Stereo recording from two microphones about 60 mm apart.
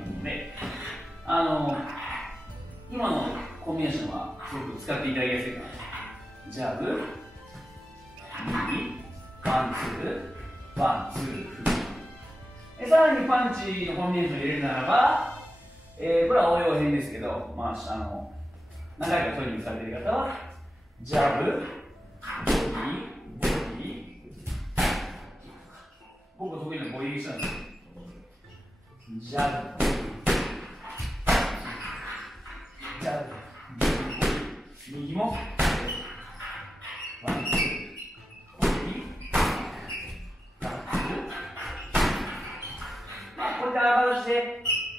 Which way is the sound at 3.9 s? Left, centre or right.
Centre.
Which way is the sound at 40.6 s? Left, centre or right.
Centre.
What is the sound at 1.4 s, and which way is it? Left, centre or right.
A man's voice, centre.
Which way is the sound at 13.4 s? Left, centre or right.
Centre.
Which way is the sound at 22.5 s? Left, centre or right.
Centre.